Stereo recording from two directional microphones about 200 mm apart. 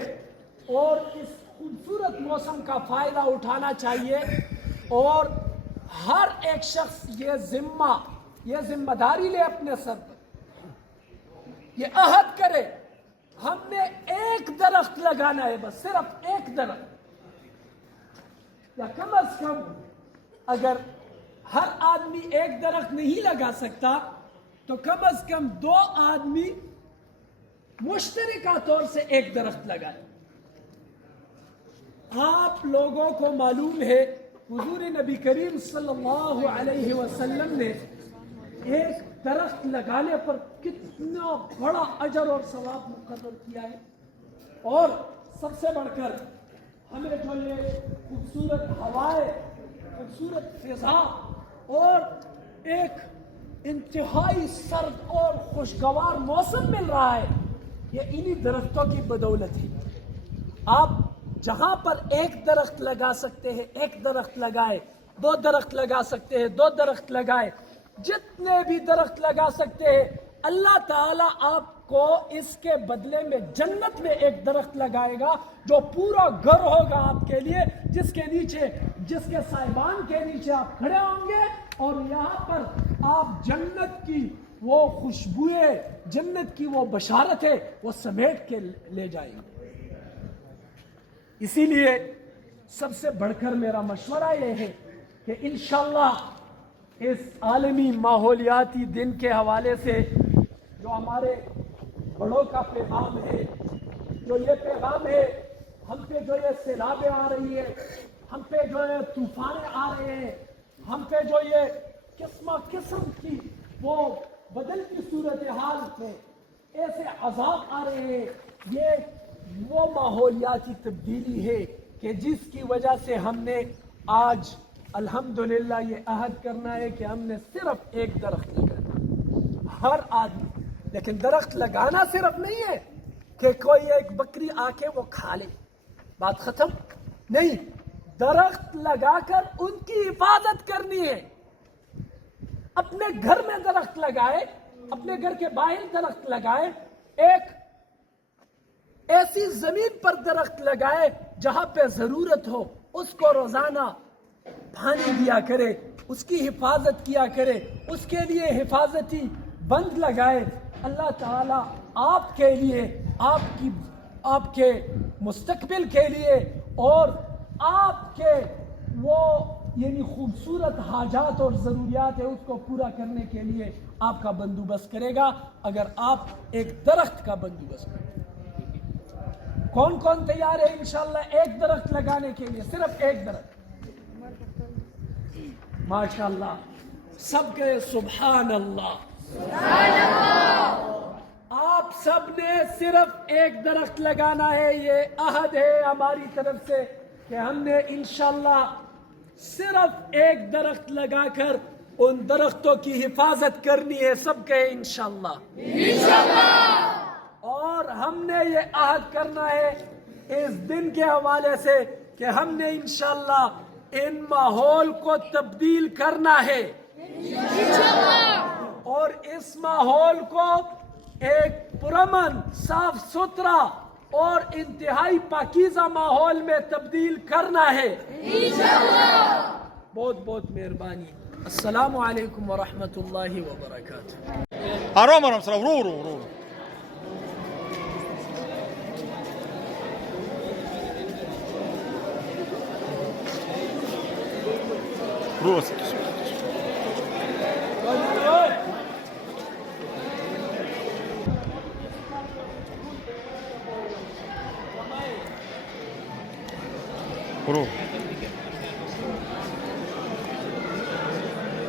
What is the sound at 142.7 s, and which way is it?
A woman's voice, 15° right (ahead or behind).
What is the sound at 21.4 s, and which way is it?
A man's voice, 20° left (ahead or behind).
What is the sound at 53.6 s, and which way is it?
A man's voice, 25° left (ahead or behind).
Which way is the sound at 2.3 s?
25° right (ahead or behind).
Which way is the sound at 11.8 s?
20° right (ahead or behind).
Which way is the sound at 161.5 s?
20° right (ahead or behind).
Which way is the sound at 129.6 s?
10° right (ahead or behind).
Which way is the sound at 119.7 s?
40° right (ahead or behind).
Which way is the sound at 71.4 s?
25° left (ahead or behind).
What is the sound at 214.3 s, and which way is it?
A man's voice, 10° right (ahead or behind).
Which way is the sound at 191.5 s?
50° left (ahead or behind).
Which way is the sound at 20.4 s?
10° right (ahead or behind).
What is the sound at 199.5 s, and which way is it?
Speech, 50° left (ahead or behind).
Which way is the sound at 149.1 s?
20° right (ahead or behind).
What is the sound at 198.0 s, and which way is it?
Speech, 35° left (ahead or behind).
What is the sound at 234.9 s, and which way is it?
A man's voice, centre (ahead or behind).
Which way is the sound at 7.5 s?
20° right (ahead or behind).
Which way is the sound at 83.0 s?
45° left (ahead or behind).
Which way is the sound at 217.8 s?
55° right (ahead or behind).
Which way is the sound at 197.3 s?
15° left (ahead or behind).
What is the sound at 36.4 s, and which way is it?
A man's voice, 30° left (ahead or behind).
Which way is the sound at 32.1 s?
40° left (ahead or behind).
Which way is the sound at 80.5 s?
40° left (ahead or behind).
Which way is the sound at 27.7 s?
50° left (ahead or behind).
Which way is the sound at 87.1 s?
25° left (ahead or behind).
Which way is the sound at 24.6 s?
45° left (ahead or behind).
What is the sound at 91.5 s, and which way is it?
A woman's voice, 10° left (ahead or behind).